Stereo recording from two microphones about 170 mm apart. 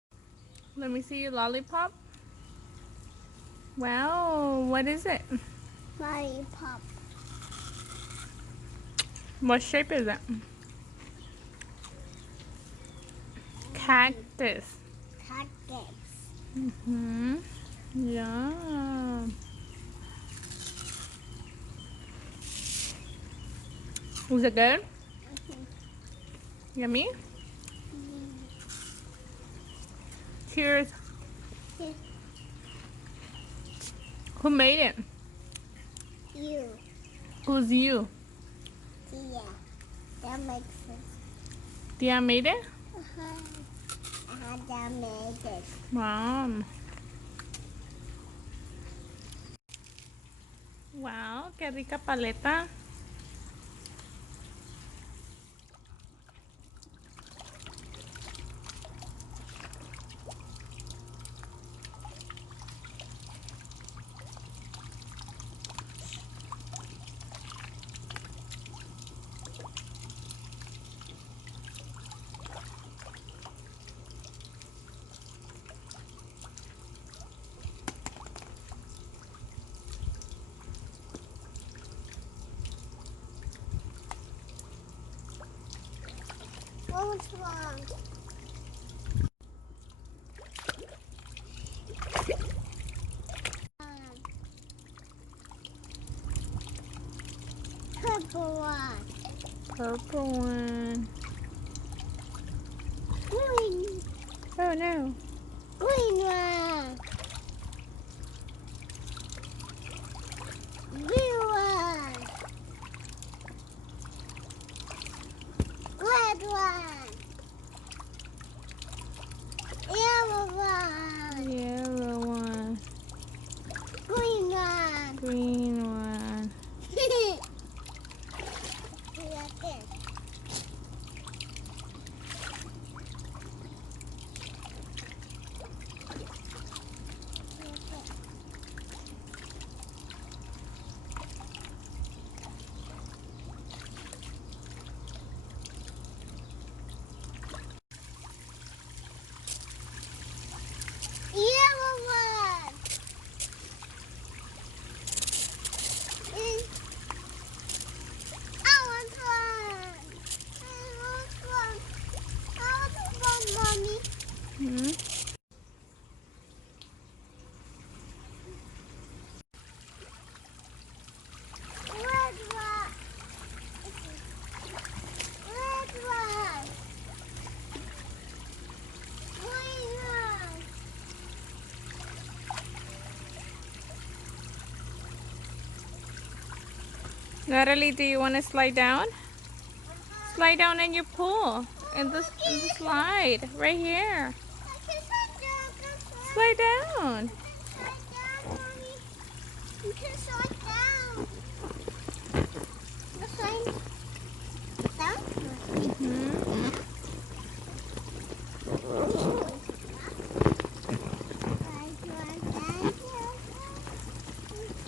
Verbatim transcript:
Let me see your lollipop. Wow, what is it? Lollipop. What shape is it? Cactus. Cactus. Mm-hmm. Yeah. Was it good? Mm-hmm. Yummy? Mm-hmm. Cheers. Cheers. Who made it? You. Who's you? Tia. That makes sense. Tia made it? Uh-huh. I made it. Wow. Wow, qué rica paleta. What's wrong? Um, purple one. Purple one. Green. Oh no. Green one. Blue one. Red one. Yellow one. Yellow one. Green one. Green one. Mm-hmm. Red one. Red one. Green one. Natalie, do you want to slide down? Uh-huh. Slide down in your pool. In the, in the slide. Right here. Slide down. You can slide down. Slide down. Mm-hmm.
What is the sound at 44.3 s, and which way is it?
A child's voice, 20° left (ahead or behind).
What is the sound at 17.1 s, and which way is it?
Speech, 5° right (ahead or behind).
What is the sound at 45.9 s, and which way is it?
Speech, 10° right (ahead or behind).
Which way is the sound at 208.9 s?
40° right (ahead or behind).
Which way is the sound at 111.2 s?
20° left (ahead or behind).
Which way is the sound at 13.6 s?
15° right (ahead or behind).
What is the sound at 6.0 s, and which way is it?
A child's voice, 20° left (ahead or behind).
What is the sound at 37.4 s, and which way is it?
Speech, 15° right (ahead or behind).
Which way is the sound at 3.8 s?
20° right (ahead or behind).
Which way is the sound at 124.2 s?
35° left (ahead or behind).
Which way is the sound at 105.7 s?
30° left (ahead or behind).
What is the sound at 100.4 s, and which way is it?
Speech, 10° right (ahead or behind).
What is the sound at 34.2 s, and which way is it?
Speech, 10° right (ahead or behind).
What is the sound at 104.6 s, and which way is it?
Speech, 15° right (ahead or behind).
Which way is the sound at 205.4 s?
Centre (ahead or behind).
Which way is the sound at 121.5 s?
20° right (ahead or behind).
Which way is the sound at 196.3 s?
15° right (ahead or behind).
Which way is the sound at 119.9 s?
30° left (ahead or behind).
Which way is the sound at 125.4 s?
10° right (ahead or behind).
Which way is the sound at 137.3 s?
10° right (ahead or behind).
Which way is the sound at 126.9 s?
35° left (ahead or behind).